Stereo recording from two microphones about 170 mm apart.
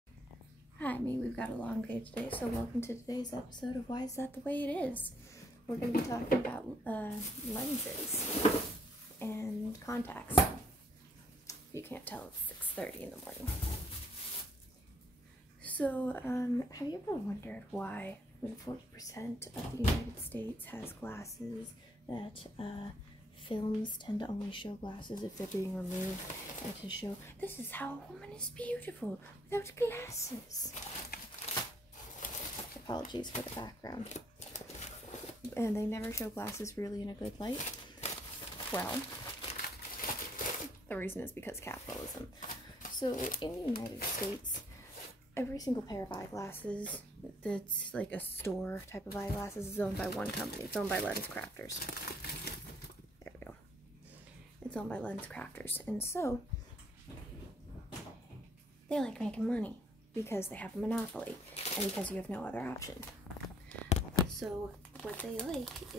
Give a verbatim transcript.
Hi, me. We've got a long day today, so welcome to today's episode of Why Is That the Way It Is? We're going to be talking about uh, lenses and contacts. If you can't tell, it's six thirty in the morning. So, um, have you ever wondered why when forty percent of the United States has glasses that uh, films tend to only show glasses if they're being removed, and to show this is how a woman is beautiful without glasses? Apologies for the background. And they never show glasses really in a good light. Well, the reason is because capitalism. So in the United States, every single pair of eyeglasses that's like a store type of eyeglasses is owned by one company. It's owned by LensCrafters. There we go. It's owned by LensCrafters. And so they like making money because they have a monopoly and because you have no other option. So what they like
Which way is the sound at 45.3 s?
15° left (ahead or behind).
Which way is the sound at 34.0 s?
45° left (ahead or behind).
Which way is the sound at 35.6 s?
15° left (ahead or behind).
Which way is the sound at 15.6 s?
10° left (ahead or behind).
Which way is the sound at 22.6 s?
35° left (ahead or behind).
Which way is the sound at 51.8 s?
65° left (ahead or behind).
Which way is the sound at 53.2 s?
10° left (ahead or behind).